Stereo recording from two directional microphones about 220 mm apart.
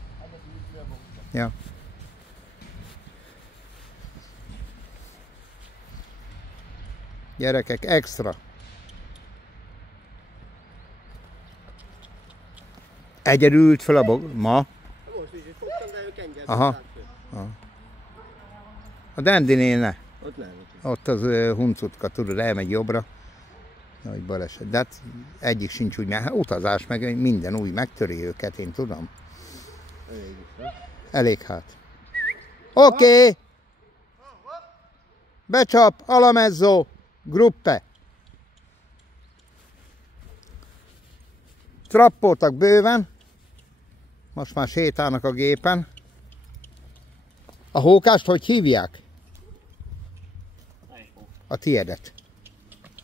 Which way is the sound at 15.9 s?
55° right (ahead or behind).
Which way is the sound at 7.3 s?
15° left (ahead or behind).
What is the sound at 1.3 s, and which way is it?
Speech, 10° left (ahead or behind).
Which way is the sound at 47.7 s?
20° left (ahead or behind).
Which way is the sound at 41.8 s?
10° left (ahead or behind).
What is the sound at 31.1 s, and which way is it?
Speech, 15° left (ahead or behind).